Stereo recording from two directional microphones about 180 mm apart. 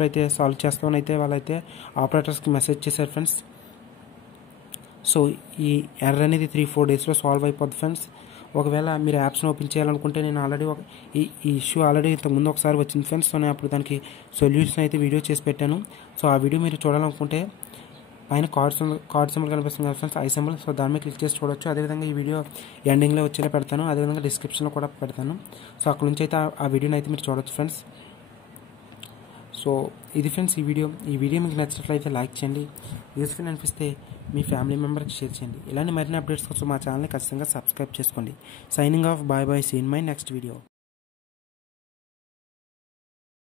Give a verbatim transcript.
అయితే సాల్వ్ చేస్తామని అయితే వాళ్ళైతే ఆపరేటర్స్కి మెసేజ్ చేశారు ఫ్రెండ్స్. సో ఈ ఎర్రర్ అనేది త్రీ ఫోర్ డేస్లో సాల్వ్ అయిపోద్ది ఫ్రెండ్స్. ఒకవేళ మీరు యాప్స్ని ఓపెన్ చేయాలనుకుంటే నేను ఆల్రెడీ ఒక ఈ ఈ ఇష్యూ ఆల్రెడీ ఇంతకుముందు ఒకసారి వచ్చింది ఫ్రెండ్స్. సో నేను అప్పుడు దానికి సొల్యూషన్ అయితే వీడియో చేసి పెట్టాను. సో ఆ వీడియో మీరు చూడాలనుకుంటే పైన కార్డ్ సింబల్ కార్డ్ సింబల్ కనిపిస్తుంది కదా ఫ్రెండ్స్, ఐ సింబల్. సో దాని మీద క్లిక్ చేసి చూడొచ్చు. అదేవిధంగా ఈ వీడియో ఎండింగ్లో వచ్చేలా పెడతాను, అదేవిధంగా డిస్క్రిప్షన్లో కూడా పెడతాను. సో అక్కడ నుంచి అయితే ఆ వీడియోని అయితే మీరు చూడొచ్చు ఫ్రెండ్స్. సో ఇది ఫ్రెండ్స్ ఈ వీడియో. ఈ వీడియో మీకు నచ్చినట్లయితే లైక్ చేయండి, యూస్ఫుల్ అనిపిస్తే మీ ఫ్యామిలీ మెంబర్కి షేర్ చేయండి. ఇలాంటి మరిన్ని అప్డేట్స్ కోసం మా ఛానల్ని ఖచ్చితంగా సబ్స్క్రైబ్ చేసుకోండి. Signing off, bye bye, see in my next video.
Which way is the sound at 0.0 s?
35° left (ahead or behind).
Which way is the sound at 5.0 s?
35° left (ahead or behind).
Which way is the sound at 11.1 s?
40° left (ahead or behind).